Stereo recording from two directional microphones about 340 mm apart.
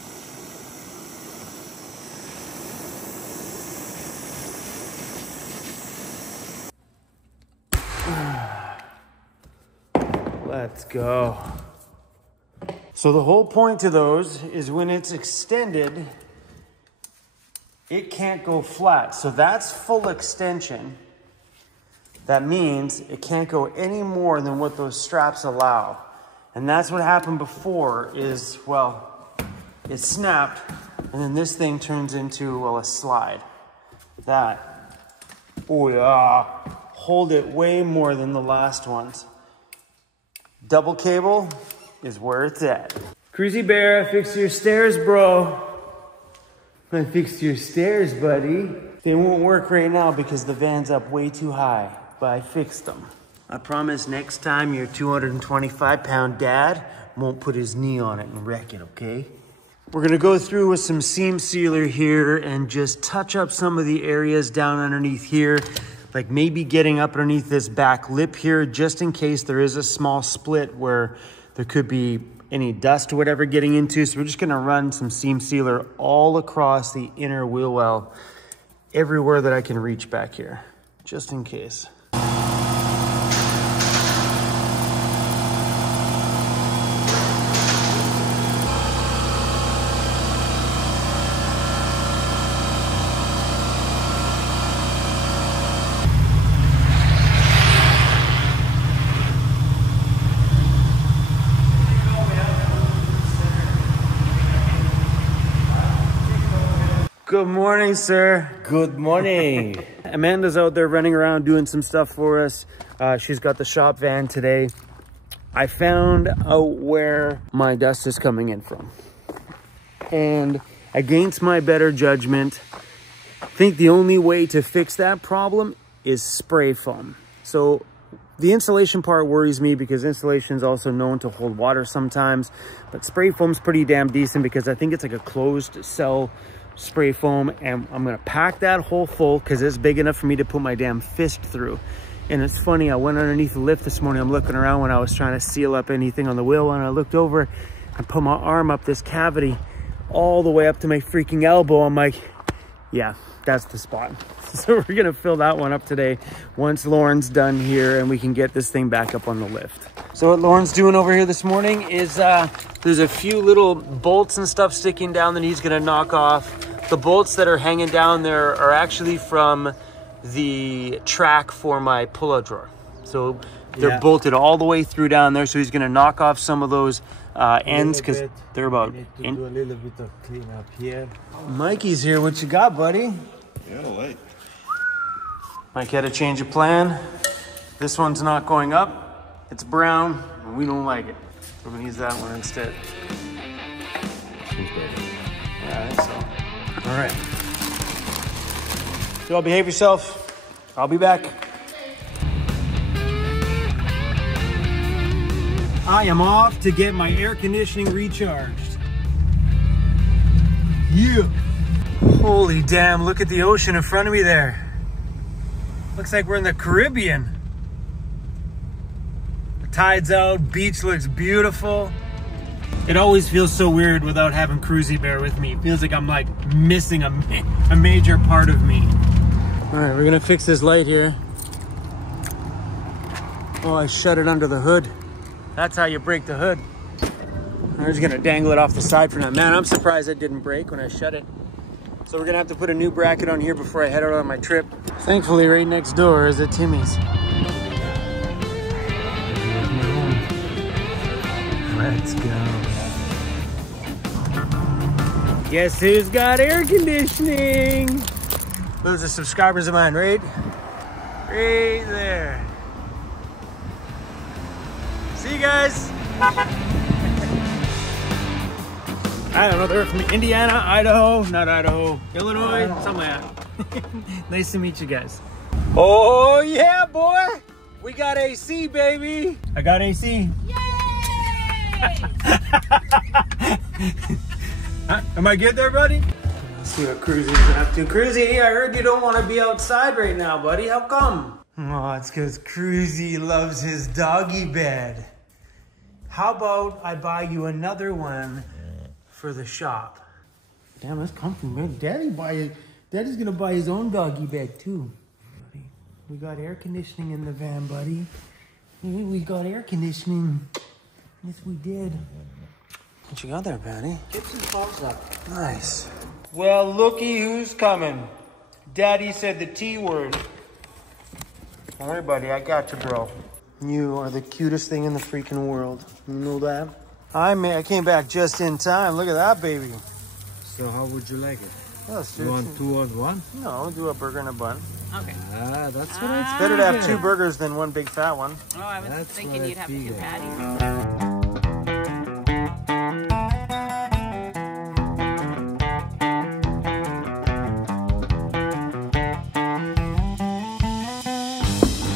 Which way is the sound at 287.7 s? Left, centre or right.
Centre.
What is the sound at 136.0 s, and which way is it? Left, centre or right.
Speech, centre.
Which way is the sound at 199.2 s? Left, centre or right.
Centre.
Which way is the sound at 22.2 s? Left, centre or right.
Centre.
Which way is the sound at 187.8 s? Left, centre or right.
Centre.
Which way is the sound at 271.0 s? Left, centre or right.
Left.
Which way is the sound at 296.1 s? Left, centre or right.
Centre.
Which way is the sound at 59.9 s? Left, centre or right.
Centre.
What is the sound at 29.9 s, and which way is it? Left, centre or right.
A man's voice, centre.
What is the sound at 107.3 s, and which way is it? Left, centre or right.
Speech, centre.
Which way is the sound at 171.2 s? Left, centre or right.
Centre.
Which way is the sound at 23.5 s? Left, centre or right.
Centre.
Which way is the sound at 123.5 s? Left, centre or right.
Centre.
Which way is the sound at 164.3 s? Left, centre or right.
Centre.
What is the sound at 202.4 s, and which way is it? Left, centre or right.
Music, centre.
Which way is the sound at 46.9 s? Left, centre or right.
Centre.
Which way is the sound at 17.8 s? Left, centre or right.
Right.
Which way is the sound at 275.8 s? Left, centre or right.
Centre.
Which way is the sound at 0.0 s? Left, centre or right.
Centre.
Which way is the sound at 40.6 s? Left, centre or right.
Centre.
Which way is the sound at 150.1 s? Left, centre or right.
Centre.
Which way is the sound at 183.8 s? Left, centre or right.
Centre.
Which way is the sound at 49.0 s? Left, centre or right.
Centre.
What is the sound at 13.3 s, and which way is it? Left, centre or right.
Speech, centre.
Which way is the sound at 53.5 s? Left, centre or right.
Centre.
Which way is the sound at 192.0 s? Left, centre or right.
Centre.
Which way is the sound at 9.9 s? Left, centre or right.
Centre.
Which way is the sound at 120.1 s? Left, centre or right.
Centre.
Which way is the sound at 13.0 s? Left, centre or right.
Right.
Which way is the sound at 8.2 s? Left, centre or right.
Centre.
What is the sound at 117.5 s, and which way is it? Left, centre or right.
Speech, centre.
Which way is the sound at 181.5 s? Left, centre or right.
Centre.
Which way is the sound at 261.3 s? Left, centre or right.
Centre.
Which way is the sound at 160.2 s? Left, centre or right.
Centre.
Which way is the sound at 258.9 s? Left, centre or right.
Centre.